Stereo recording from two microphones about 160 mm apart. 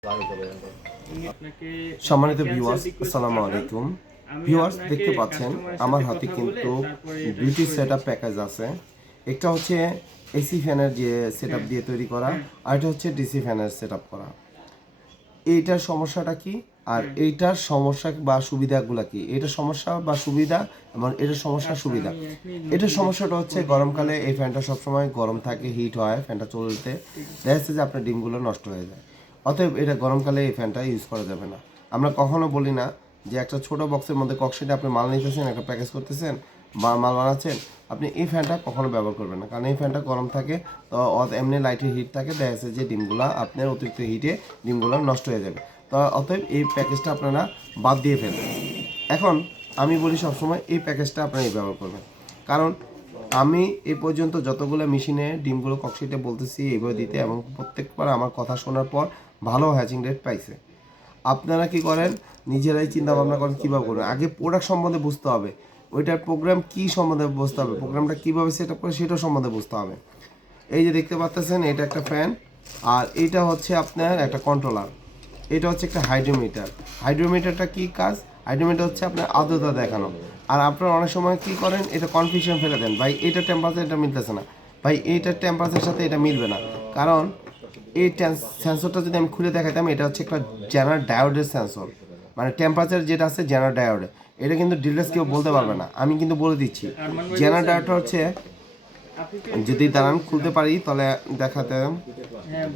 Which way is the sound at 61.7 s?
10° left (ahead or behind).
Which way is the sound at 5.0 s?
10° left (ahead or behind).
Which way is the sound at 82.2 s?
10° left (ahead or behind).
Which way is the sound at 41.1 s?
10° left (ahead or behind).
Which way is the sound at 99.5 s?
10° left (ahead or behind).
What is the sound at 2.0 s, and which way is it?
Speech, 15° left (ahead or behind).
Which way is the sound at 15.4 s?
15° left (ahead or behind).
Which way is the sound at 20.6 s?
5° left (ahead or behind).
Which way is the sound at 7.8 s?
10° left (ahead or behind).